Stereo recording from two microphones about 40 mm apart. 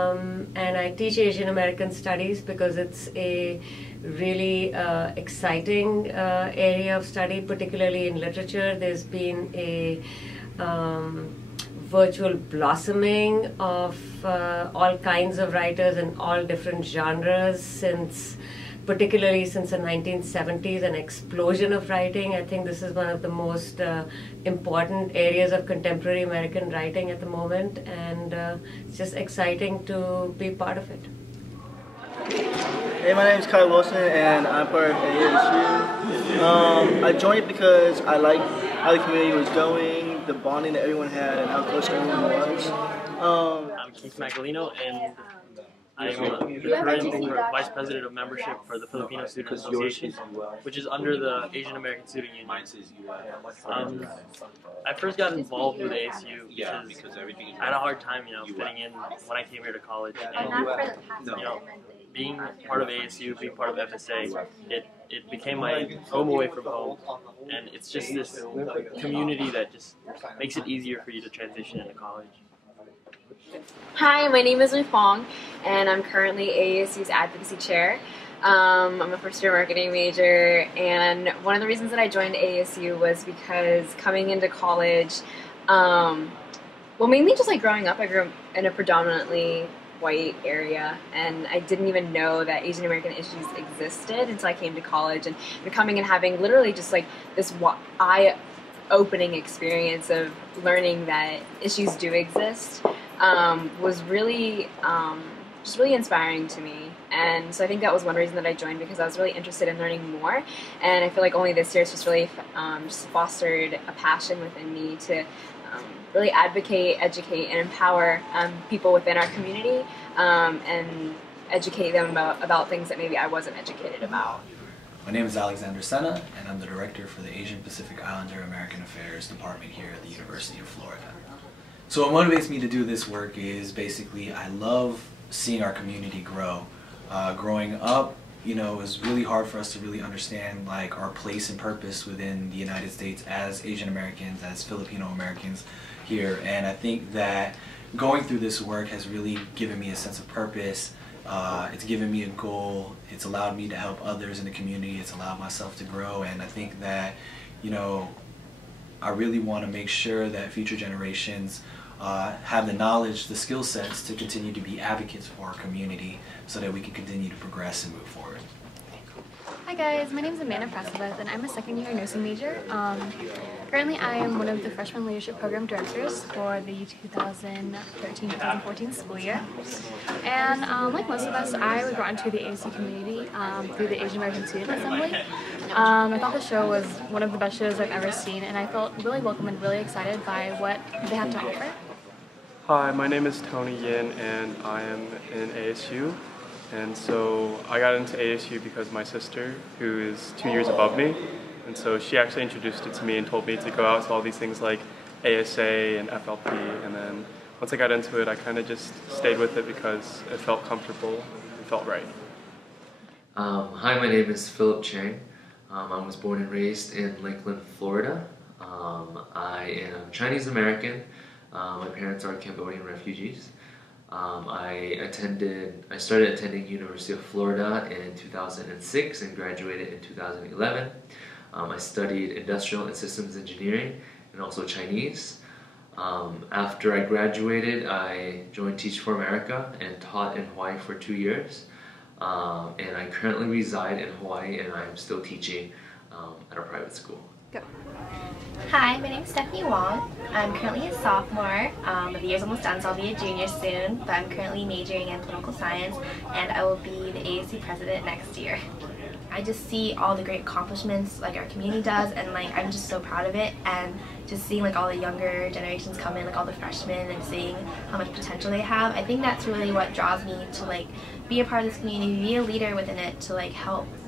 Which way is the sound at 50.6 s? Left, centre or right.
Centre.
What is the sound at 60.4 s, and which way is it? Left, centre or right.
Speech, right.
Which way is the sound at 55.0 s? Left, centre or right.
Centre.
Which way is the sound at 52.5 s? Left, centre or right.
Right.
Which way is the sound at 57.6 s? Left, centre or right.
Centre.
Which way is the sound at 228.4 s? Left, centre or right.
Centre.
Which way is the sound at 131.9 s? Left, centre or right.
Centre.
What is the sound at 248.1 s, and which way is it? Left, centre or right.
Speech, centre.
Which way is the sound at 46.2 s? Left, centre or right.
Centre.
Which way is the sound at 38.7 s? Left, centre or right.
Centre.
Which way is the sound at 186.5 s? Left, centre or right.
Centre.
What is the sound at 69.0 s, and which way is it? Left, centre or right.
A woman's voice, centre.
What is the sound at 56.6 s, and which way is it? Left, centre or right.
Speech, right.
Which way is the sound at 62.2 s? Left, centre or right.
Centre.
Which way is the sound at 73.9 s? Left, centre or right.
Centre.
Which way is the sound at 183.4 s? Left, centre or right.
Centre.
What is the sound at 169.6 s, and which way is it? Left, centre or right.
Speech, centre.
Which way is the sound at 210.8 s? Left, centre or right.
Centre.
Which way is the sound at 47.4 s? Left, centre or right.
Centre.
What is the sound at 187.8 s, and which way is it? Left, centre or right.
A woman's voice, centre.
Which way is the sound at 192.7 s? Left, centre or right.
Centre.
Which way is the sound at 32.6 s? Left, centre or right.
Centre.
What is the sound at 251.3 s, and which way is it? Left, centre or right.
A woman's voice, centre.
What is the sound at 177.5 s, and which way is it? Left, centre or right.
Speech, centre.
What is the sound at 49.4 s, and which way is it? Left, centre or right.
Speech, centre.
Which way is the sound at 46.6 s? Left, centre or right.
Right.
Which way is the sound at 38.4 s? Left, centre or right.
Centre.